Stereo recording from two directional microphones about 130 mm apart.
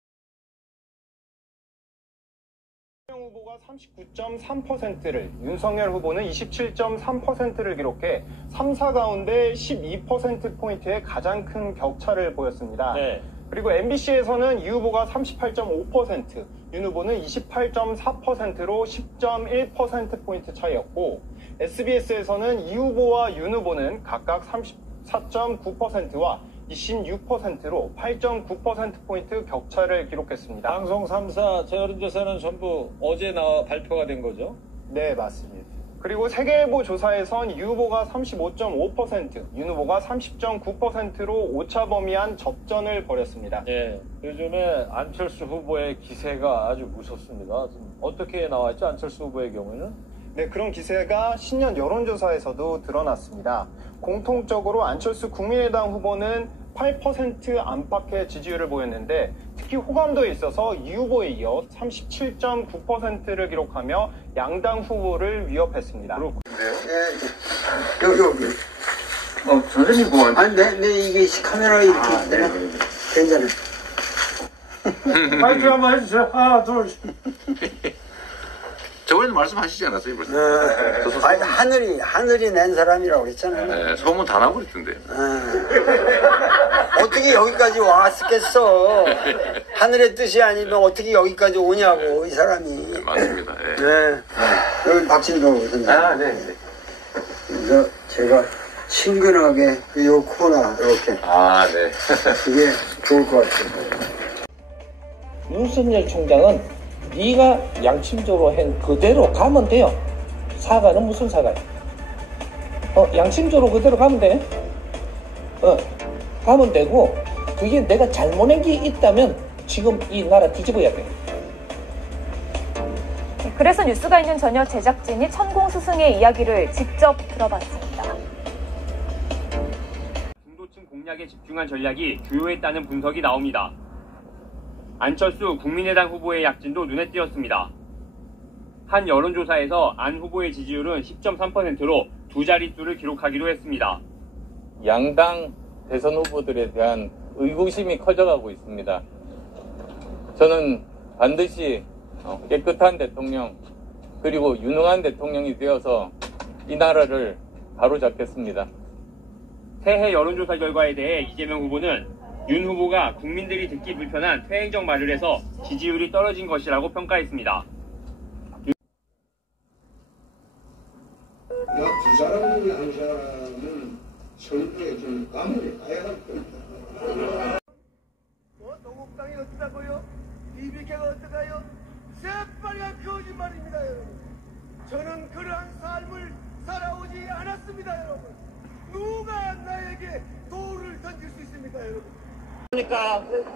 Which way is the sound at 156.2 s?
30° right (ahead or behind).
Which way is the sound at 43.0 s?
15° right (ahead or behind).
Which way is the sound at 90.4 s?
50° left (ahead or behind).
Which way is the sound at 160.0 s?
30° right (ahead or behind).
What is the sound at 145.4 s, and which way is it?
Speech, 5° right (ahead or behind).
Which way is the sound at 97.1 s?
30° left (ahead or behind).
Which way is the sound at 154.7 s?
30° right (ahead or behind).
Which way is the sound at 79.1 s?
35° left (ahead or behind).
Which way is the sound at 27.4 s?
25° right (ahead or behind).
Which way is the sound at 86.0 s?
25° left (ahead or behind).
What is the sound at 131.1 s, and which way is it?
A man's voice, 5° right (ahead or behind).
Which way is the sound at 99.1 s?
20° left (ahead or behind).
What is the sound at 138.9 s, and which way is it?
Speech, 10° right (ahead or behind).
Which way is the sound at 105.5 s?
25° right (ahead or behind).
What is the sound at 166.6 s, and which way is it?
A man's voice, 5° right (ahead or behind).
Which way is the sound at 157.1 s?
5° right (ahead or behind).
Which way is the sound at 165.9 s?
20° right (ahead or behind).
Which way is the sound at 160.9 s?
10° right (ahead or behind).